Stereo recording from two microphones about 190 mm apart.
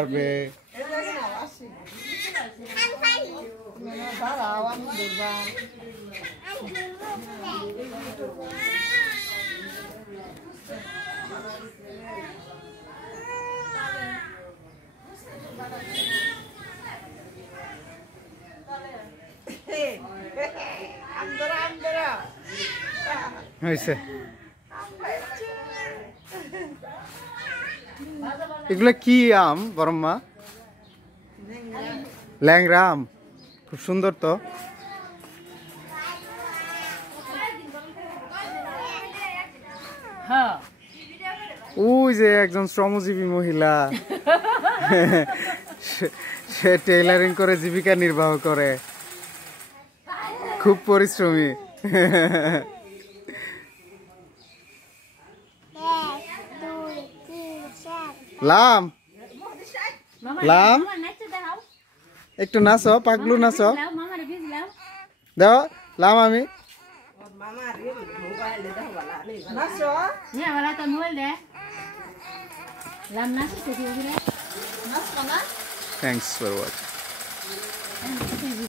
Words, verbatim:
পারবে হয়েছে এগুলো কি আম বরম্মা? ল্যাংড়া আম, খুব সুন্দর তো। ওই যে একজন শ্রমজীবী মহিলা, সে টেইলারিং করে জীবিকা নির্বাহ করে, খুব পরিশ্রমী। লাম লাম একটু নাচো, পাগলু নাচো, দাও লাম আমি থ্যাংকস ফর ওয়াচিং।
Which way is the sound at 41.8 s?
20° left (ahead or behind).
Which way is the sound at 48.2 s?
15° left (ahead or behind).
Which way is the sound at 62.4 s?
25° left (ahead or behind).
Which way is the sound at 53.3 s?
20° left (ahead or behind).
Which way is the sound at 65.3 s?
20° left (ahead or behind).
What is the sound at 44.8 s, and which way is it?
Speech, 15° left (ahead or behind).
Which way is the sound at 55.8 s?
15° left (ahead or behind).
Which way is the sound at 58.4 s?
20° left (ahead or behind).